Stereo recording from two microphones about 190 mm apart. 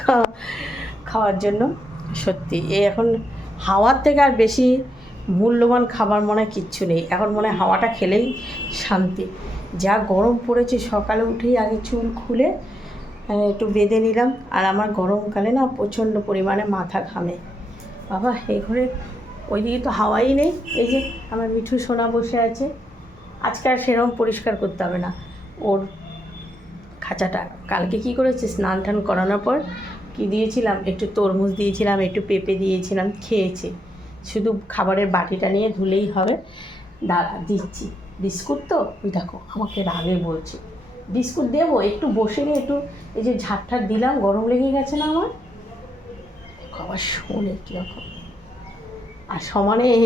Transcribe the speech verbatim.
খাওয়ার জন্য। সত্যি এই এখন হাওয়ার থেকে আর বেশি মূল্যবান খাবার মনে হয় কিচ্ছু নেই। এখন মনে হয় হাওয়াটা খেলেই শান্তি। যা গরম পড়েছে, সকালে উঠেই আগে চুল খুলে একটু বেঁধে নিলাম। আর আমার গরমকালে না প্রচণ্ড পরিমাণে মাথা ঘামে বাবা। এই ঘরে ওইদিকে তো হাওয়াই নেই। এই যে আমার মিঠু সোনা বসে আছে। আজকে আর সেরকম পরিষ্কার করতে হবে না ওর খাঁচাটা। কালকে কি করেছে, স্নান টান করানোর পর কি দিয়েছিলাম, একটু তরমুজ দিয়েছিলাম, একটু পেঁপে দিয়েছিলাম, খেয়েছে। শুধু খাবারের বাটিটা নিয়ে ধুলেই হবে। দাঁড়া দিচ্ছি বিস্কুট। তো ওই দেখো আমাকে রাগে বলছে বিস্কুট দেবো, একটু বসে নিয়ে একটু এই যে ঝাড়টার দিলাম, গরম লেগে গেছে না আমার। আবার শোনে কীরকম আর সমানে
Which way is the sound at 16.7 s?
Centre (ahead or behind).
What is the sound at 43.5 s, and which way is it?
Speech, 10° left (ahead or behind).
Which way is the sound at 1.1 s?
Centre (ahead or behind).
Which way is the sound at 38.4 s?
20° left (ahead or behind).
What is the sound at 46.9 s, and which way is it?
Speech, 25° left (ahead or behind).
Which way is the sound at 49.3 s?
20° left (ahead or behind).